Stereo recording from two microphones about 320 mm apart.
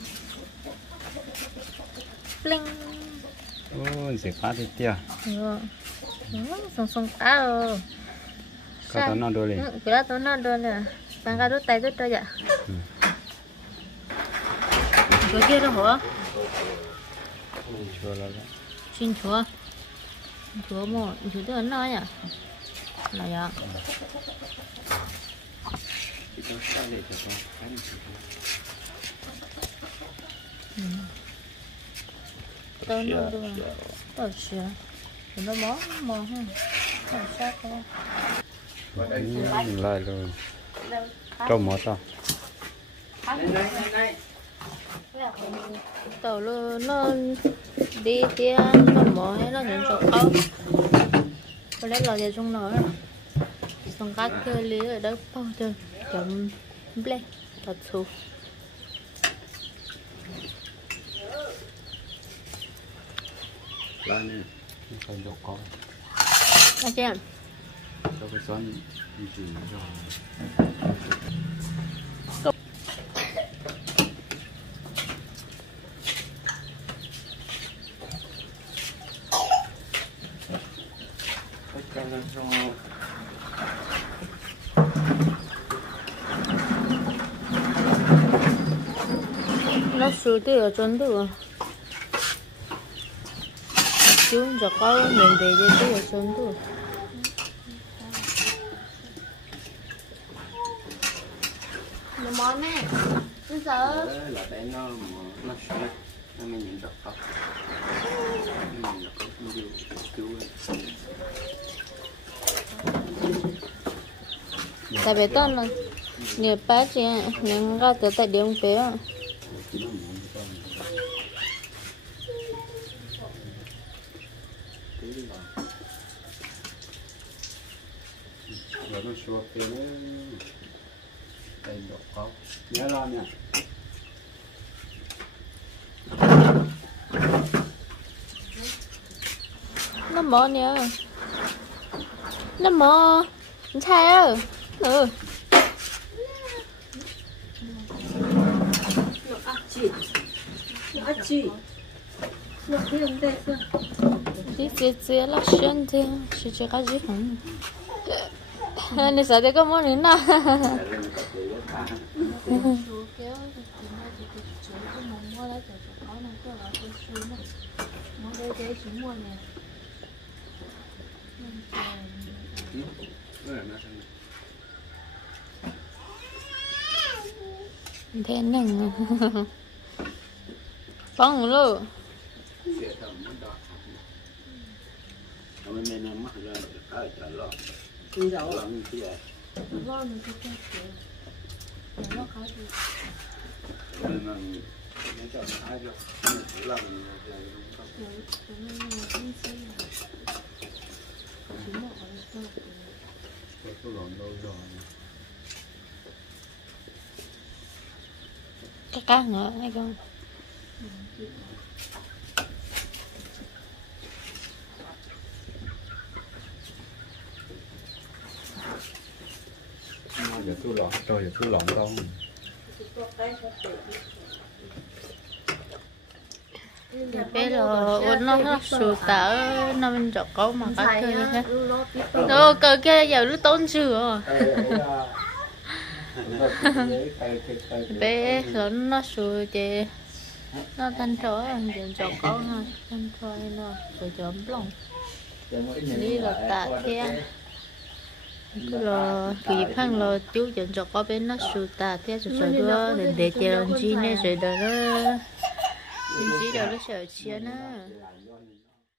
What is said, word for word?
Pling. Ôi, sẽ phá thì tiêu. Ừ. Song song cá rồi. Có tao non đôi liền. Cái đó tao non đôi nè. Bạn cá đốt tay đốt cho vậy. Cái kia đâu hả? Chua lắm. Xin chua. Chua một, chua tôi ấn nói nhỉ? Là vậy. Tao nó được. Tao xưa. Nó mó mó ha. Tao sát thôi. Lại rồi. Câu mó tao. Này này này. Tao nó đi tiền nó mỏ hay nó nhận số áo, có lẽ là giờ trong nó xong các cái lý ở đó bao giờ chấm ble thật sự là này không được con là chứ em đâu có xoắn đi chuyển rồi nó sửa tới ở trên đó chúng cho có mình để cho tới ở trên đó nó món nè nó sợ là để nó nó sợ nó mới nhìn được không nó nhìn được không nhiều cứu tại vì tao là nhiều bát chị nên ra tới tại điểm bé à nó sụp thì nó đầy đủ không nhớ lo nha nó mỏ nha nó mỏ sao ừ nó ác chi nó ác chi nó tiền đấy sao chỉ chỉ chỉ là chuyện thế chỉ chỉ cái gì không này sao để có món này nào thế nừng phong luôn Cúi đầu lắm kia. Lo mình có cái kiểu. Nó khá đi. Nên là nó cho nó hai được. Mình chỉ làm mình không. Chúng mình là không xin. Chúng nó có cái cái cái lon đâu rồi. Cái cá nữa hay không? Giờ tôi lọt rồi, giờ tôi lọt đâu bây giờ uống nó nó sụt tở nó mình chọn câu mà các chơi như thế đâu cờ kia giờ nó tốn chưa bé lớn nó sụt chị nó thanh trối giờ chọn câu thôi thanh trối nó rồi chọn lòng đi là tạ kia cứ lo kỳ phăng lo chú chọn cho có bên nó sụt ta thế rồi rồi đó để để chơi làm chi này rồi đó chỉ đó nó sợ chia nữa.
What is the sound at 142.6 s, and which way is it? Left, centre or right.
A child's voice, centre.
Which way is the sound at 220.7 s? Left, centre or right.
Left.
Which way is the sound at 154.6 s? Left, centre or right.
Centre.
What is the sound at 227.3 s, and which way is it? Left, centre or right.
Speech, centre.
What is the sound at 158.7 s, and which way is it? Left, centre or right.
A child's voice, centre.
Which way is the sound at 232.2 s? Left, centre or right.
Centre.